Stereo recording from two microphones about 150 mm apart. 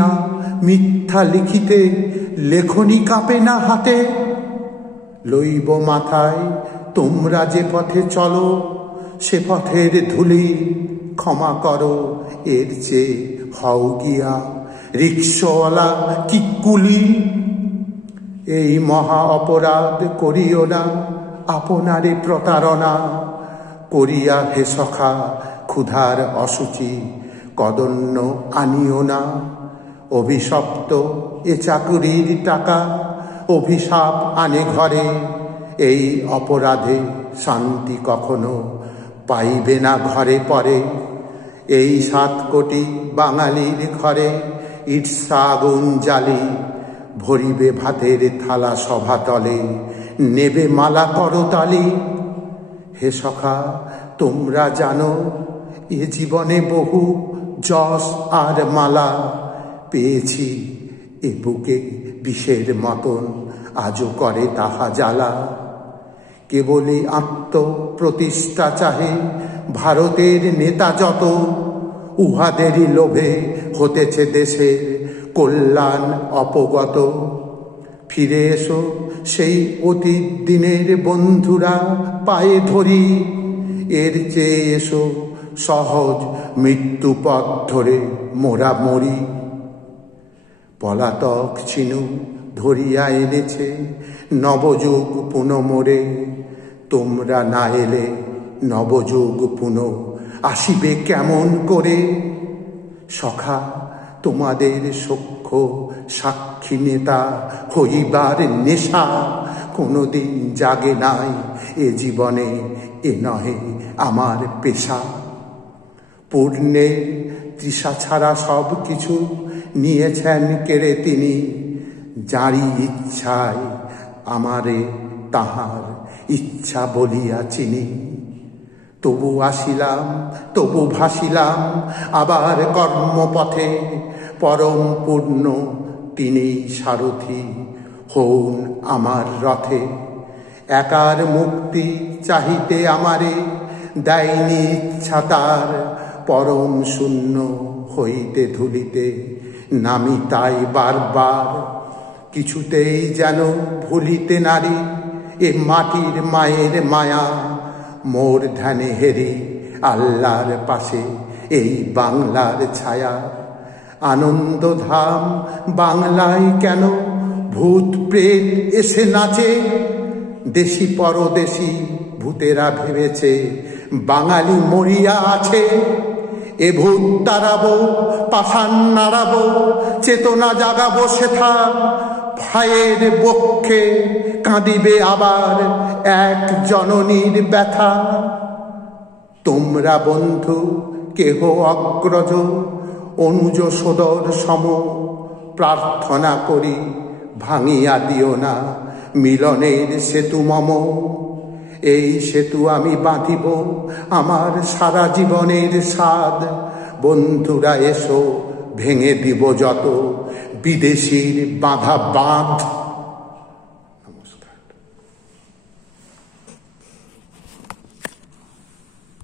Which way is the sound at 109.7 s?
20° right (ahead or behind).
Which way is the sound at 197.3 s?
15° right (ahead or behind).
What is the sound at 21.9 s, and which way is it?
A man's voice, 15° right (ahead or behind).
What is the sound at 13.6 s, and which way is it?
Speech, 20° right (ahead or behind).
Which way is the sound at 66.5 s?
15° right (ahead or behind).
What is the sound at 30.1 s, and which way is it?
A man's voice, 15° right (ahead or behind).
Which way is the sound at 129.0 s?
15° right (ahead or behind).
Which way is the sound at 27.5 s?
15° right (ahead or behind).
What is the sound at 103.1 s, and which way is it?
Mantra, 15° right (ahead or behind).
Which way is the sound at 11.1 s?
20° right (ahead or behind).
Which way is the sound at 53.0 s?
15° right (ahead or behind).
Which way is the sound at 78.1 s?
15° right (ahead or behind).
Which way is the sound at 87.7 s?
15° right (ahead or behind).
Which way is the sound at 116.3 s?
15° right (ahead or behind).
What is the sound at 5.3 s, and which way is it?
Speech, 15° right (ahead or behind).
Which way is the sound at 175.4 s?
15° right (ahead or behind).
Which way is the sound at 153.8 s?
15° right (ahead or behind).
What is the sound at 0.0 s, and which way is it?
Mantra, 20° right (ahead or behind).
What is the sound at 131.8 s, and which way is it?
Mantra, 15° right (ahead or behind).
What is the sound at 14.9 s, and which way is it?
Mantra, 20° right (ahead or behind).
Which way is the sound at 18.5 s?
20° right (ahead or behind).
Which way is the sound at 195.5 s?
15° right (ahead or behind).